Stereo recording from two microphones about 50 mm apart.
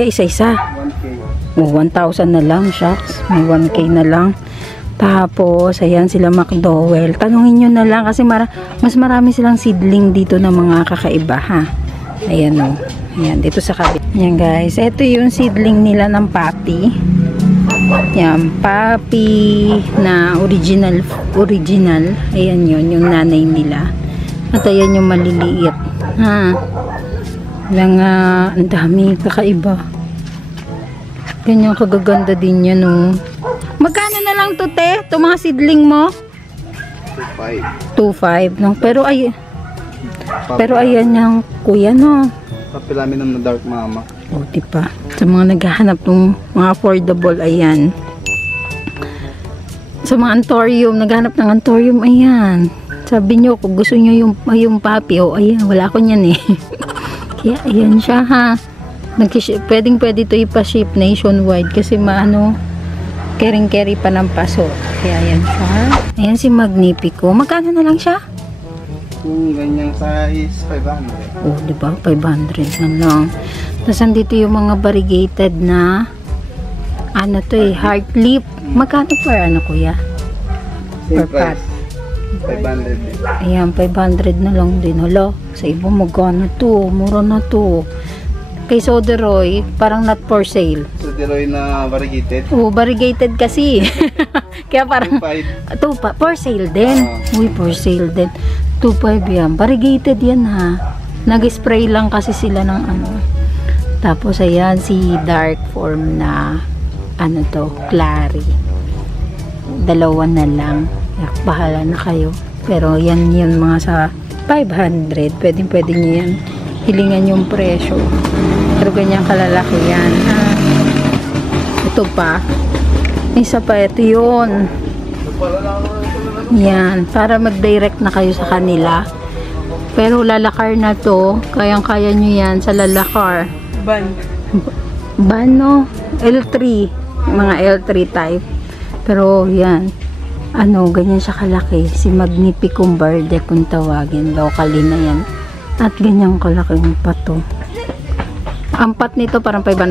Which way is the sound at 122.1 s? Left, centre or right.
Centre.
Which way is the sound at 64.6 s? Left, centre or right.
Left.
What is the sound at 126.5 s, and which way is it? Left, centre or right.
Speech, centre.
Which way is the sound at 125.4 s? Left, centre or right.
Centre.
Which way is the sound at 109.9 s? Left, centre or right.
Centre.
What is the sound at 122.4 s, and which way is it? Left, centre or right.
Vehicle, centre.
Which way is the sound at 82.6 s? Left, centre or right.
Centre.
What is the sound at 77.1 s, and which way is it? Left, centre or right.
Speech, centre.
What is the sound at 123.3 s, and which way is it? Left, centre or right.
Speech, centre.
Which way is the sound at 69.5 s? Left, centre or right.
Centre.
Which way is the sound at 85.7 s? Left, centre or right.
Centre.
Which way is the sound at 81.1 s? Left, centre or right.
Centre.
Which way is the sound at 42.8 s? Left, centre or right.
Left.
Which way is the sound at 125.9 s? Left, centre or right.
Centre.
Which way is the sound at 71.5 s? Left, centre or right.
Centre.